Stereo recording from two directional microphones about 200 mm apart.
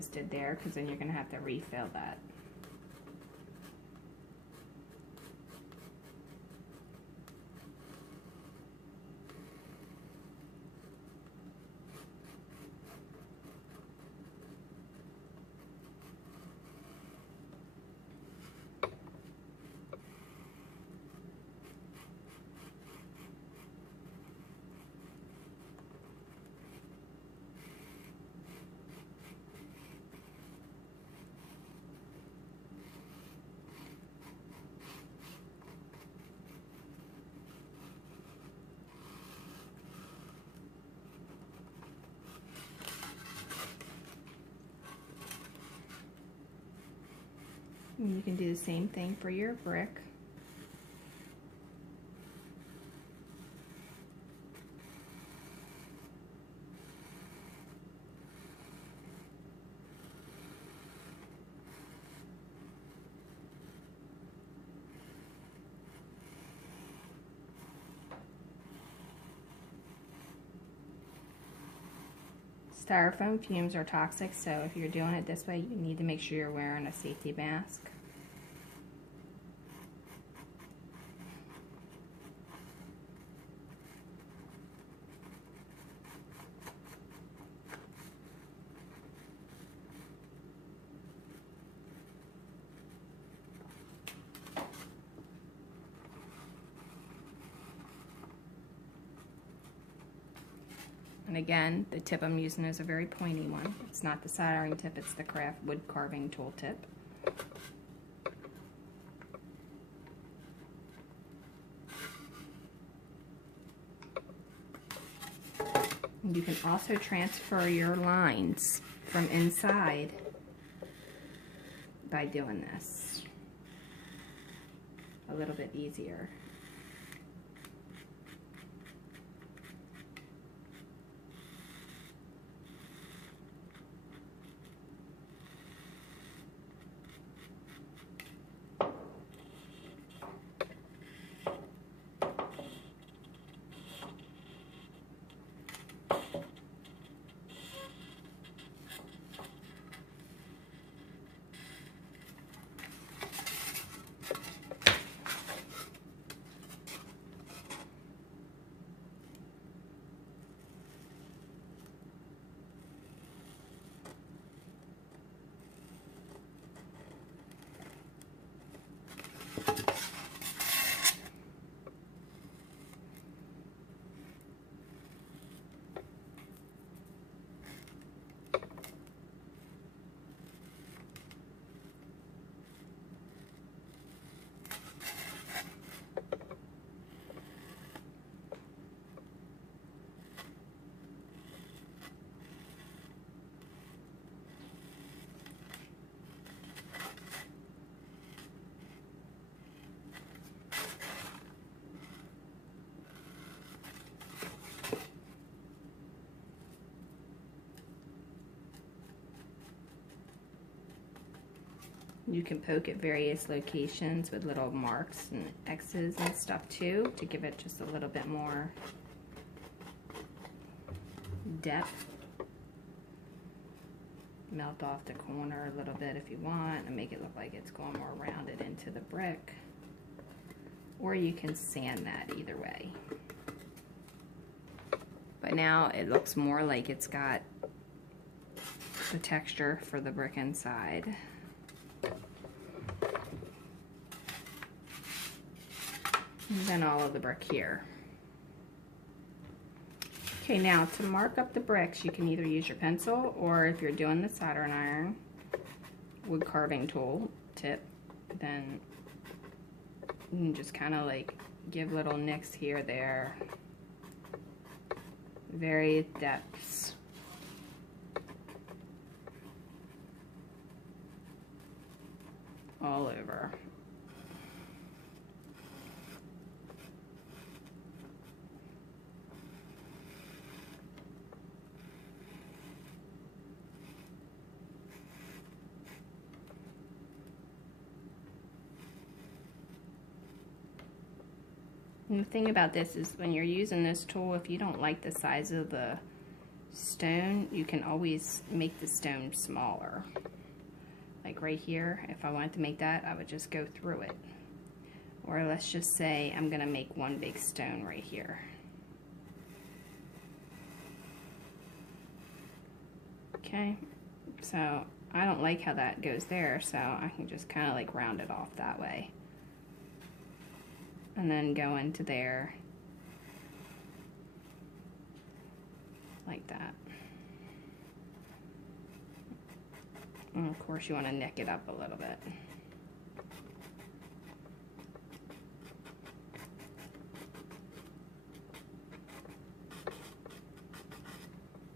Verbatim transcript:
did there, because then you're going to have to refill that. And you can do the same thing for your brick. Styrofoam fumes are toxic, so if you're doing it this way, you need to make sure you're wearing a safety mask. And again, the tip I'm using is a very pointy one. It's not the soldering tip, it's the craft wood carving tool tip. And you can also transfer your lines from inside by doing this. A little bit easier. You can poke at various locations with little marks and X's and stuff too, to give it just a little bit more depth. Melt off the corner a little bit if you want and make it look like it's going more rounded into the brick. Or you can sand that, either way. But now it looks more like it's got the texture for the brick inside. And then all of the brick here. Okay, now to mark up the bricks, you can either use your pencil, or if you're doing the soldering iron, wood carving tool tip, then you can just kind of like give little nicks here, there, various depths. All over. And the thing about this is when you're using this tool, if you don't like the size of the stone, you can always make the stone smaller. Like right here, if I wanted to make that, I would just go through it. Or let's just say I'm gonna make one big stone right here. Okay, so I don't like how that goes there, so I can just kind of like round it off that way. And then go into there like that. And of course you want to nick it up a little bit.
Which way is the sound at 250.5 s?
50° left (ahead or behind).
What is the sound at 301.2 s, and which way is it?
A woman's voice, 40° left (ahead or behind).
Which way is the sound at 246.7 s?
50° left (ahead or behind).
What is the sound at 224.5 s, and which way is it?
Speech, 45° left (ahead or behind).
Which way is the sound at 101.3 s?
55° left (ahead or behind).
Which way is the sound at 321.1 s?
45° left (ahead or behind).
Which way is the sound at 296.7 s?
45° left (ahead or behind).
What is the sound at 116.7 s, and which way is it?
Speech, 45° left (ahead or behind).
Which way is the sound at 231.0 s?
45° left (ahead or behind).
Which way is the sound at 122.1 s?
50° left (ahead or behind).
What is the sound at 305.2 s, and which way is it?
A woman's voice, 40° left (ahead or behind).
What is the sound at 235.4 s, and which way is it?
Speech, 55° left (ahead or behind).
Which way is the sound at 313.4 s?
40° left (ahead or behind).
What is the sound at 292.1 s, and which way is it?
Speech, 45° left (ahead or behind).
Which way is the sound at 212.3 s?
45° left (ahead or behind).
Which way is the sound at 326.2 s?
45° left (ahead or behind).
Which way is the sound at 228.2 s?
45° left (ahead or behind).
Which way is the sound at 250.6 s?
50° left (ahead or behind).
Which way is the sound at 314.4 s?
40° left (ahead or behind).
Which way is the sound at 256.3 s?
45° left (ahead or behind).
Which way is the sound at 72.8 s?
40° left (ahead or behind).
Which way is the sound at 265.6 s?
45° left (ahead or behind).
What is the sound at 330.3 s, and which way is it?
Speech, 45° left (ahead or behind).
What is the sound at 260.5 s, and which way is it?
Speech, 45° left (ahead or behind).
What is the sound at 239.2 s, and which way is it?
Speech, 50° left (ahead or behind).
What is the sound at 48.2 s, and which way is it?
Speech, 45° left (ahead or behind).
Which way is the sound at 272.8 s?
50° left (ahead or behind).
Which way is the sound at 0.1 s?
40° left (ahead or behind).